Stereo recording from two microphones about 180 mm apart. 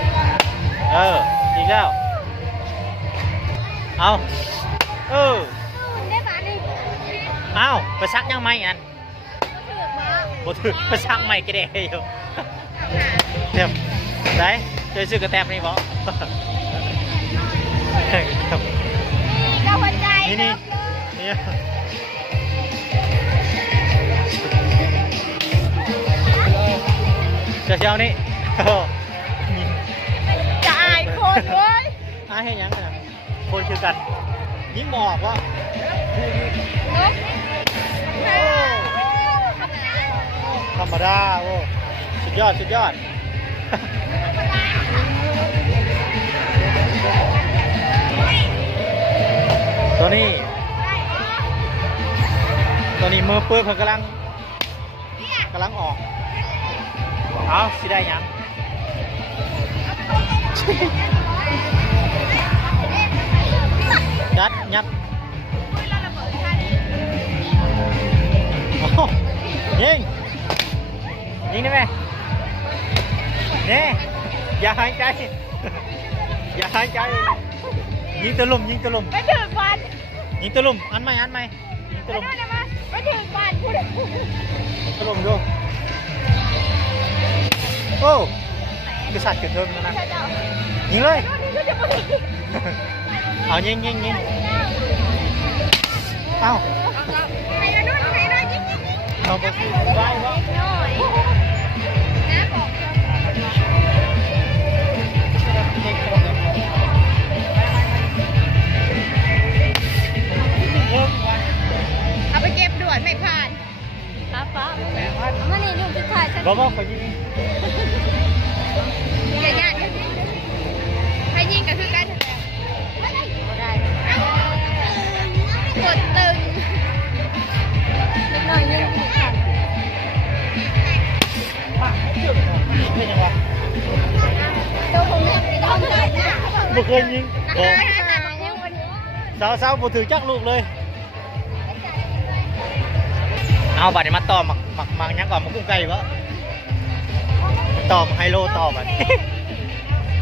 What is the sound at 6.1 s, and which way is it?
Children playing, 50° left (ahead or behind).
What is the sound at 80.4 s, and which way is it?
Speech, 35° right (ahead or behind).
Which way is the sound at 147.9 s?
Centre (ahead or behind).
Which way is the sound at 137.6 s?
50° left (ahead or behind).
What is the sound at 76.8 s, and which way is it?
Speech, 10° right (ahead or behind).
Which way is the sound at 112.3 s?
75° right (ahead or behind).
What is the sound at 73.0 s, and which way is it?
Vehicle, 70° right (ahead or behind).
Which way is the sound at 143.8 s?
Centre (ahead or behind).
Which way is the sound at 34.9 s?
25° right (ahead or behind).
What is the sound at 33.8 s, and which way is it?
Speech, 10° right (ahead or behind).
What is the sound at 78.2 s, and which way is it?
Speech, 15° right (ahead or behind).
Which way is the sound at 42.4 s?
25° right (ahead or behind).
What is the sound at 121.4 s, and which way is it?
Music, 55° right (ahead or behind).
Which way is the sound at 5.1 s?
5° right (ahead or behind).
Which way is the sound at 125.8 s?
45° right (ahead or behind).